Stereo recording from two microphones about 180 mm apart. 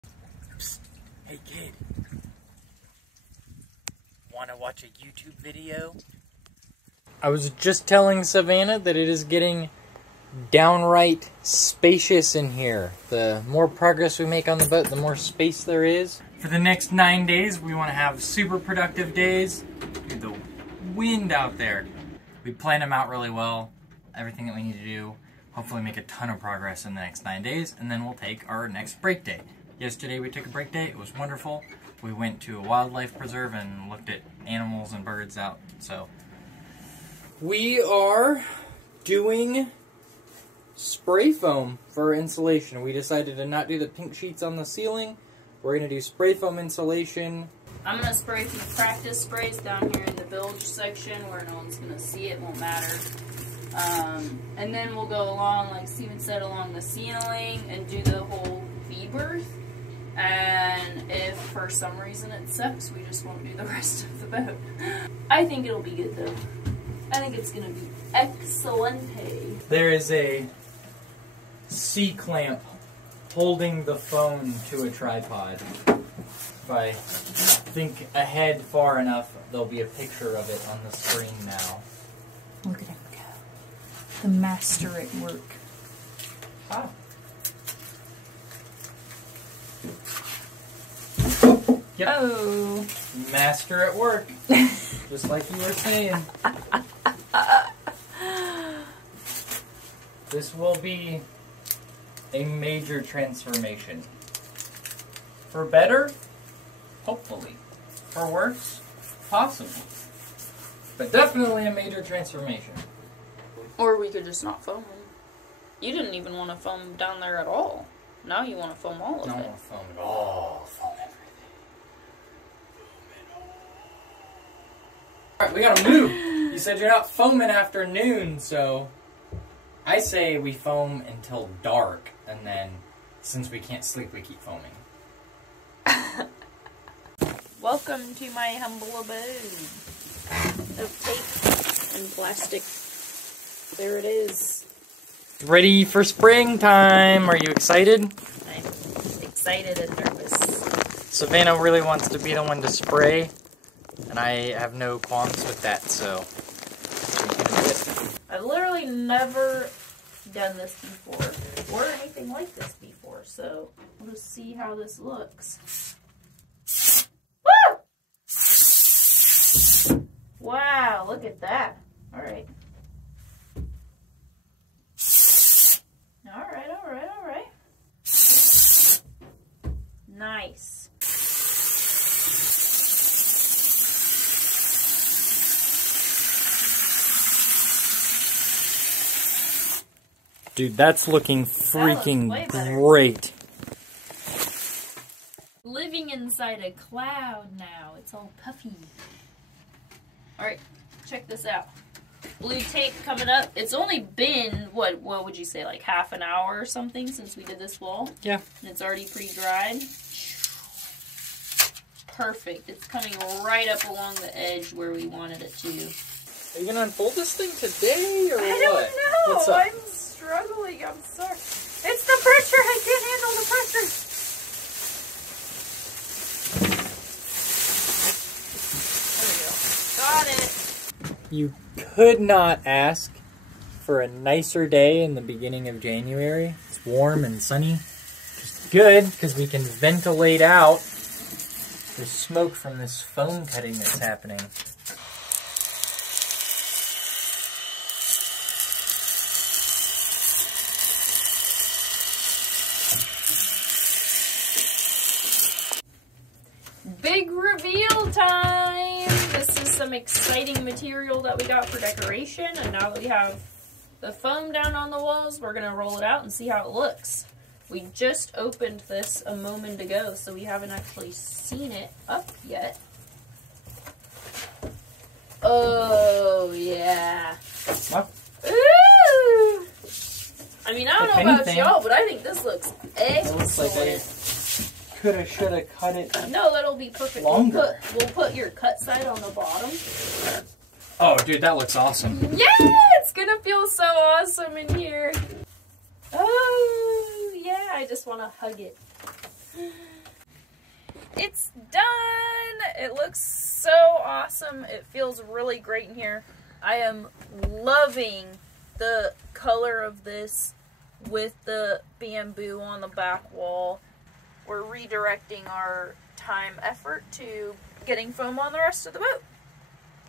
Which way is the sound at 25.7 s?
5° right (ahead or behind).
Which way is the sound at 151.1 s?
5° left (ahead or behind).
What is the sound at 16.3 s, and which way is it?
Speech, centre (ahead or behind).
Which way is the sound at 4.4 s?
20° right (ahead or behind).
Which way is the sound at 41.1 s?
20° right (ahead or behind).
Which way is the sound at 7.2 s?
10° left (ahead or behind).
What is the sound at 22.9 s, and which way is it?
Speech, centre (ahead or behind).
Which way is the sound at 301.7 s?
15° right (ahead or behind).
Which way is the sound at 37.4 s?
30° right (ahead or behind).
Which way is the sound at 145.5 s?
5° right (ahead or behind).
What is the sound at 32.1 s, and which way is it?
Speech, centre (ahead or behind).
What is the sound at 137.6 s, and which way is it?
Speech, centre (ahead or behind).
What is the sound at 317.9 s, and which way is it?
Speech, 15° right (ahead or behind).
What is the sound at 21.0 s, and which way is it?
Speech, 5° right (ahead or behind).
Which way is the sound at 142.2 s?
40° left (ahead or behind).